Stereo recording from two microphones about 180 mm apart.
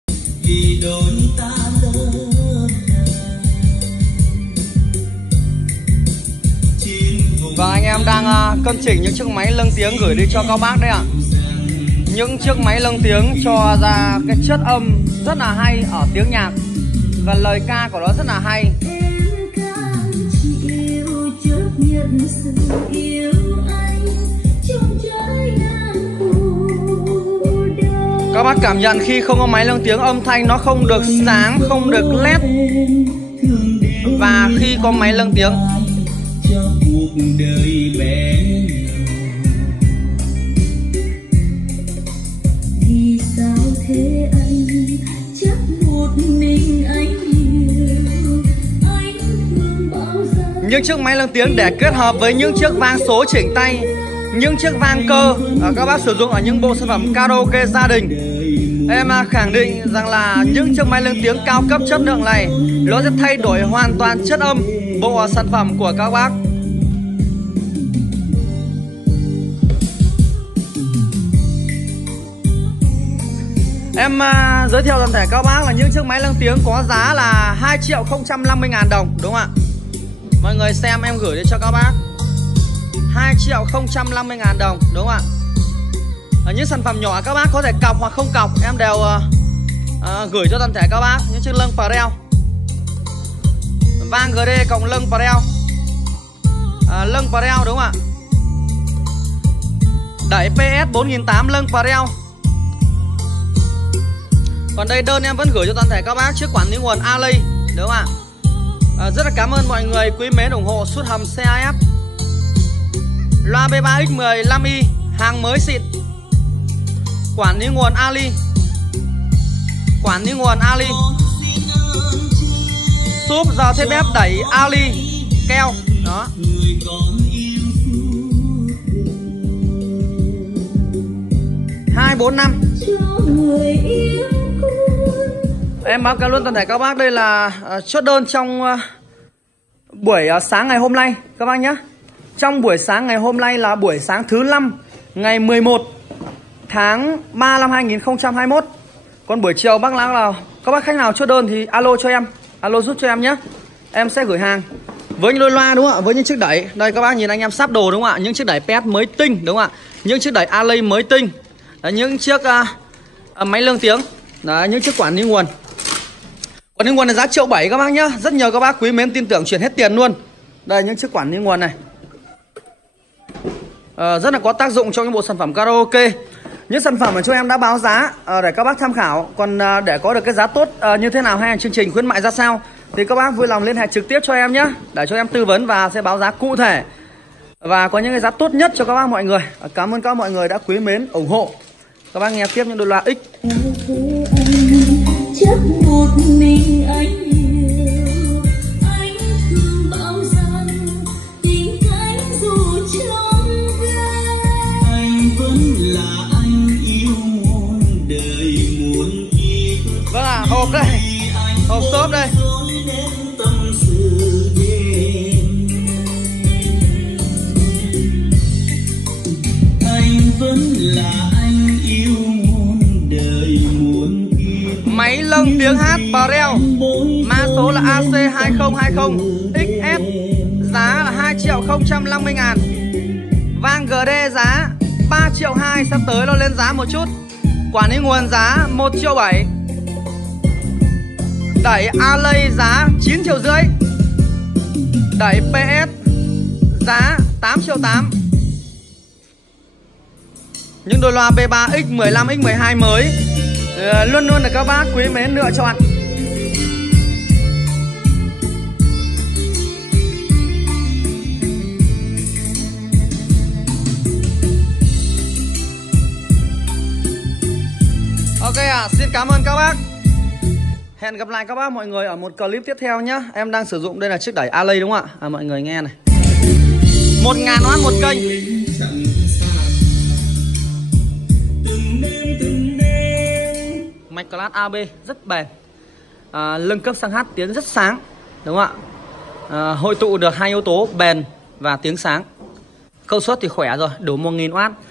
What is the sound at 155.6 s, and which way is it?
Speech, 20° right (ahead or behind).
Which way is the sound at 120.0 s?
Centre (ahead or behind).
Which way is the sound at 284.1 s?
Centre (ahead or behind).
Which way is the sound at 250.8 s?
Centre (ahead or behind).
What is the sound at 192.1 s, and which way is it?
Speech, 5° left (ahead or behind).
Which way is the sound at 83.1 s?
Centre (ahead or behind).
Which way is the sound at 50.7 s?
5° left (ahead or behind).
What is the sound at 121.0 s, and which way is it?
Music, 25° right (ahead or behind).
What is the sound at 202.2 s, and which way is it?
Music, 10° left (ahead or behind).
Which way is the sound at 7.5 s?
5° left (ahead or behind).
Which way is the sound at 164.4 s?
10° right (ahead or behind).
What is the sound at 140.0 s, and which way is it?
A man's voice, 10° left (ahead or behind).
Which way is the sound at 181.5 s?
5° left (ahead or behind).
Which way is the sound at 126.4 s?
40° right (ahead or behind).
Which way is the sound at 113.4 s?
Centre (ahead or behind).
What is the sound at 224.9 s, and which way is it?
Music, centre (ahead or behind).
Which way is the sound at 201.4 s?
25° left (ahead or behind).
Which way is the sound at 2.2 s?
40° right (ahead or behind).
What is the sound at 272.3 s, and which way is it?
Speech, 10° left (ahead or behind).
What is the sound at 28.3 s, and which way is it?
Music, 5° left (ahead or behind).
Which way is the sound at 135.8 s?
10° left (ahead or behind).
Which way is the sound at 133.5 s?
Centre (ahead or behind).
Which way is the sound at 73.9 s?
5° left (ahead or behind).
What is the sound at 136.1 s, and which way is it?
Speech, 10° left (ahead or behind).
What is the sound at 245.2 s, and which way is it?
Music, 5° left (ahead or behind).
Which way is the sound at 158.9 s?
5° right (ahead or behind).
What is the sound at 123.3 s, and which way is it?
Speech, centre (ahead or behind).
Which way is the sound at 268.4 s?
Centre (ahead or behind).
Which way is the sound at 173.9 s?
5° left (ahead or behind).